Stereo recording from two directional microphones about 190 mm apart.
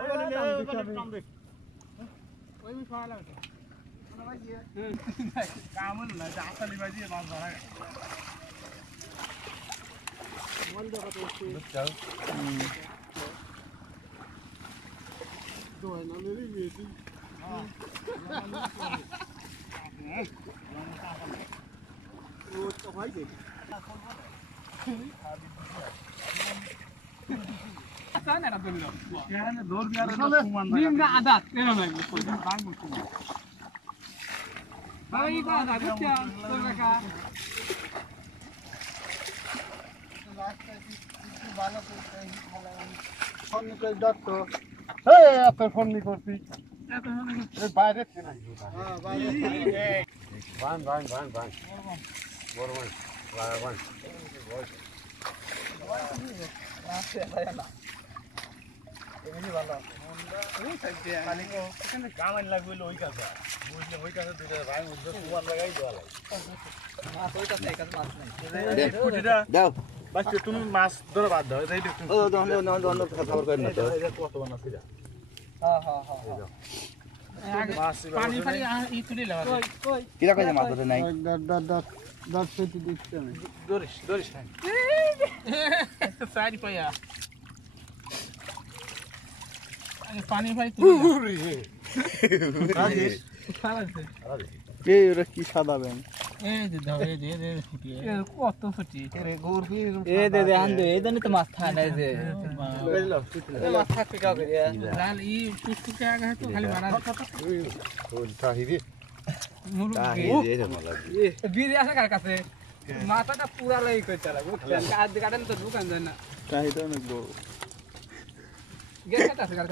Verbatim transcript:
trong đi với mi pha là nó nói gì cao mới là giá tali bao nhiêu bao giờ vấn đề là tôi chơi rồi nó lấy gì đi ôi có phải gì Sana na dulu. Kaya dor biar nim na adat. Kaya na mo. Bang mo. Ay ba na kaya to ka. Last time bala ko phone ni kar dat to. Hey apar phone ni korti. Hey বাইরে ছিল না. হ্যাঁ বাইরে. Van van van van. Bor van. Van van. Ashe hay na. Ini bala. Ini saja. Kali ko এখানে কামান লাগবে ওই কাছে। বুঝলে ওই কাছে দুটো ভাই মধ্যে কুয়ার লাগাই দাও। না ওই কাছে এই কাছে মাছ নাই। ফুটিটা দাও। বাস তুমি মাছ ধরে বাদ দাও। এই দেখুন। ও দাও দাও দাও দাও খাবার করেন না তো। কত বানাছি যা। হ্যাঁ হ্যাঁ হ্যাঁ। মাছ পানি খালি ই তুলি লাগা। কই কিরা কই মাছ ধরে নাই। দর দর দর দর সেটি দিতে আমি। দরিস দরিস নাই। সারি পায়া। পানি ভাই তুই রাজেশ খালাছে এই ওরা কি সাদা ব্যাং এই যে দাও এই যে এই ফুটি এ কত ফুটি রে গোর কি এই দে দে আন দে এই দনে তো মাছ থানে যে বুঝলো এই মাছ থাকতে কা করিয়া লাল ই টুকটুকে আগে তো খালি মারা ও তাহিরি মুরু এই যে মালা এ বিরি আছে কার কাছে মাথাটা পুরা লাই কই চালা বুঝছেন কাজ কাটেন তো দোকান যায় না তাই তো অনেক বড় গেছে আছে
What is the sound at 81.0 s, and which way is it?
Speech, 45° right (ahead or behind).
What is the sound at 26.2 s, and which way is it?
Splash, 35° left (ahead or behind).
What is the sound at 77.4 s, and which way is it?
Speech, centre (ahead or behind).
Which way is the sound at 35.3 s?
35° left (ahead or behind).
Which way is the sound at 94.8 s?
5° left (ahead or behind).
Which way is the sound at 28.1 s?
45° left (ahead or behind).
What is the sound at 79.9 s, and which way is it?
Speech, 45° left (ahead or behind).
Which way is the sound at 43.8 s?
20° left (ahead or behind).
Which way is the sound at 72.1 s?
40° left (ahead or behind).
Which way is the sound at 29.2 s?
20° left (ahead or behind).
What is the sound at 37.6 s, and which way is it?
Splash, 65° left (ahead or behind).